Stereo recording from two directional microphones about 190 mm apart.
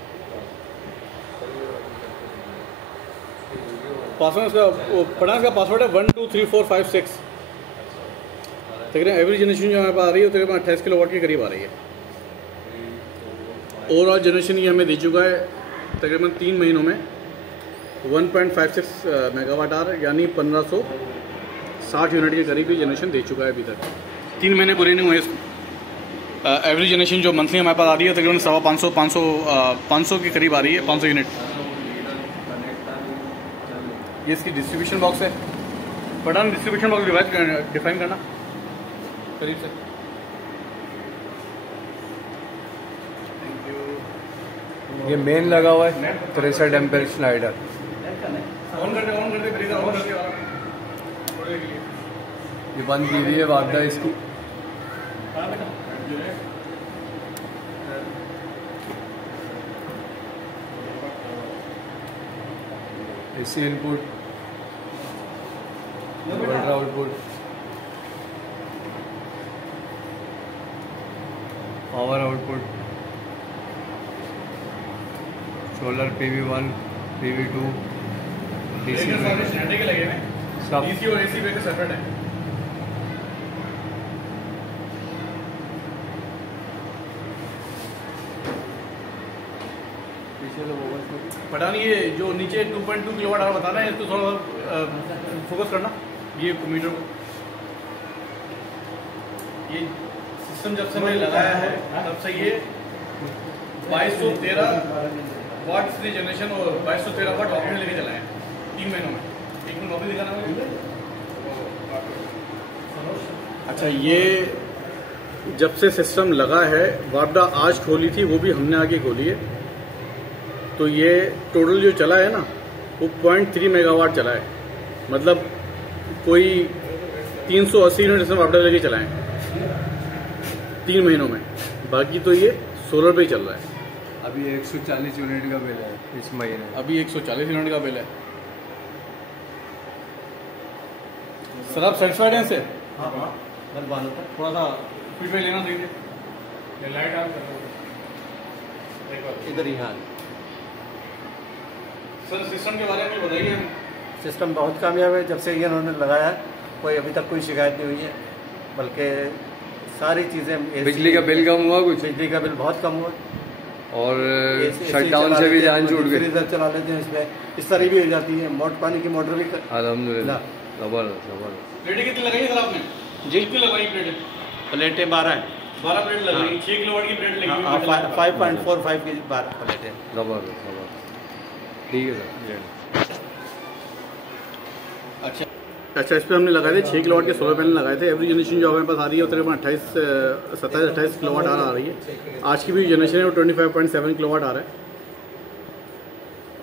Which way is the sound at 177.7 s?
5° right (ahead or behind).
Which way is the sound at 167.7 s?
15° right (ahead or behind).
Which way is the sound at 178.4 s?
20° right (ahead or behind).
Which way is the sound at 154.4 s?
5° right (ahead or behind).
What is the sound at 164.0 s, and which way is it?
A man's voice, 15° right (ahead or behind).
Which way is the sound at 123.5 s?
25° right (ahead or behind).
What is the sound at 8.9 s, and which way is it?
A man's voice, 15° right (ahead or behind).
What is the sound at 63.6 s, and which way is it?
A man's voice, 15° right (ahead or behind).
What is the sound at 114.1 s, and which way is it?
A man's voice, 35° right (ahead or behind).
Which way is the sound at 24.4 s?
15° right (ahead or behind).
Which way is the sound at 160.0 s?
15° right (ahead or behind).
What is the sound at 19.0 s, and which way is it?
A man's voice, 15° right (ahead or behind).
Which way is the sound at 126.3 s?
25° right (ahead or behind).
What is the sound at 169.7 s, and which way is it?
A man's voice, 15° right (ahead or behind).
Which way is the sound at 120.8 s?
25° right (ahead or behind).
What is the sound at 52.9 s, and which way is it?
A man's voice, 20° right (ahead or behind).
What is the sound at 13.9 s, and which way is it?
A man's voice, 25° right (ahead or behind).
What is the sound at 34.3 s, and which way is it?
A man's voice, 15° right (ahead or behind).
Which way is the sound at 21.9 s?
20° right (ahead or behind).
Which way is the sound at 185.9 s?
15° right (ahead or behind).